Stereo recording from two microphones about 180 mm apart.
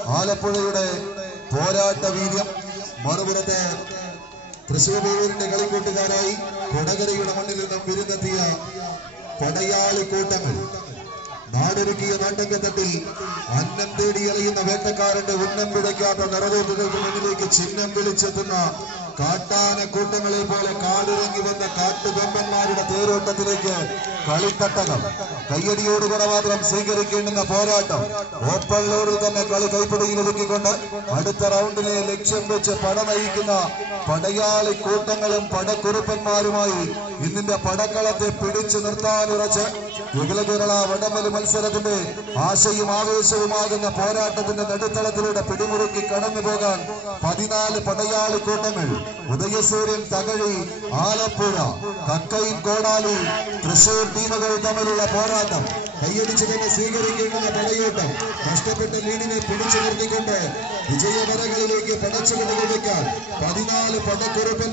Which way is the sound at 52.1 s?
5° left (ahead or behind).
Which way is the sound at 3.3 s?
65° left (ahead or behind).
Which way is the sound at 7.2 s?
90° left.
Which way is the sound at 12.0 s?
90° left.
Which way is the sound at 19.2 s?
75° left (ahead or behind).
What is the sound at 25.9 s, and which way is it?
A man's voice, 5° left (ahead or behind).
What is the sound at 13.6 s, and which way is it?
A man's voice, 90° left.